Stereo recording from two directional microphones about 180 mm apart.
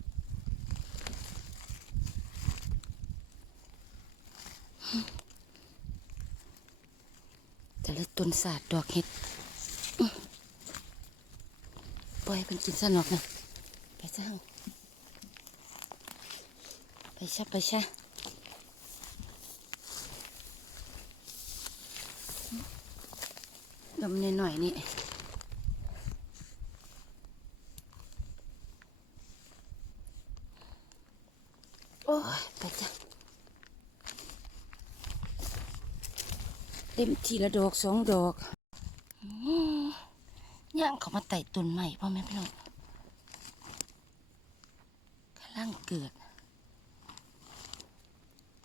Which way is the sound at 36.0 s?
40° left (ahead or behind).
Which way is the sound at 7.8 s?
10° left (ahead or behind).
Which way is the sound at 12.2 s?
10° left (ahead or behind).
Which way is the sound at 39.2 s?
10° right (ahead or behind).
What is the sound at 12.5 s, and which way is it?
Speech, 15° left (ahead or behind).